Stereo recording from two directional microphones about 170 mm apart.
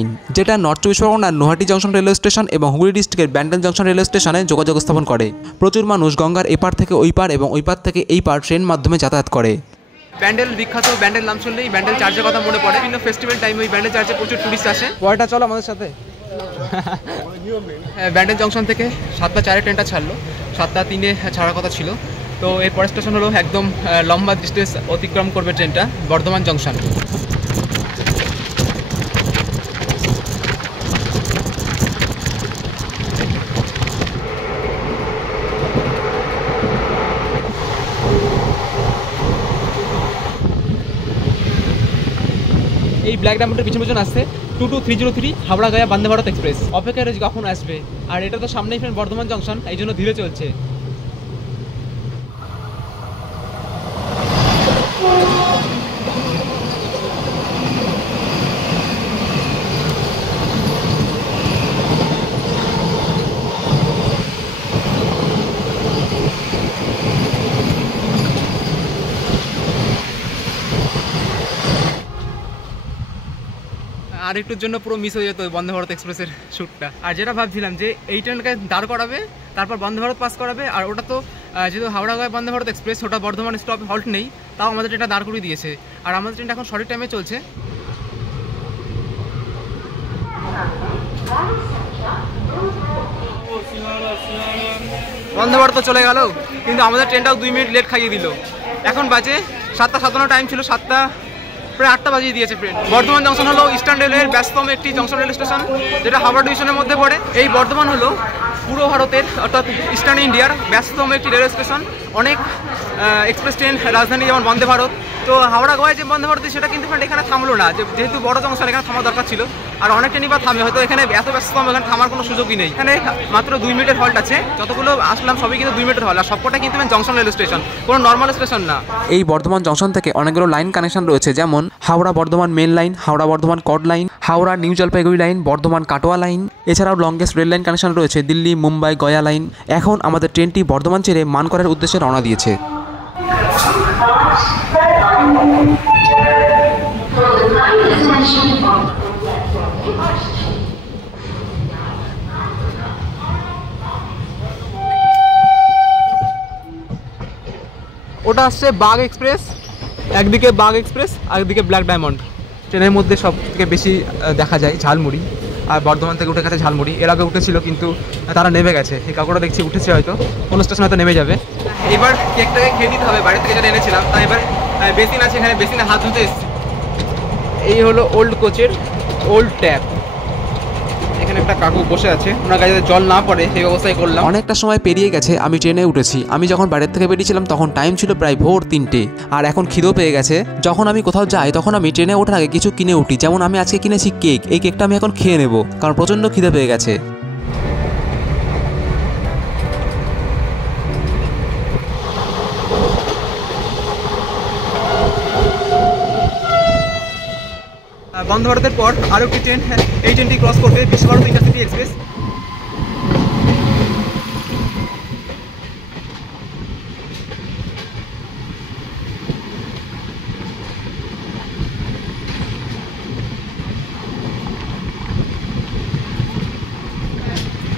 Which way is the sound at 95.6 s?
10° right (ahead or behind).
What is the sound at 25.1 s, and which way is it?
Speech, 5° right (ahead or behind).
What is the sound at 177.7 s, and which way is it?
Speech, 5° left (ahead or behind).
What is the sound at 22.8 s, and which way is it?
Speech, 5° right (ahead or behind).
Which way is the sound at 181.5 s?
5° left (ahead or behind).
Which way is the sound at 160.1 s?
15° left (ahead or behind).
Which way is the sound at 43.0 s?
10° left (ahead or behind).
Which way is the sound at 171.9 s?
10° right (ahead or behind).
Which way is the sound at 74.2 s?
Centre (ahead or behind).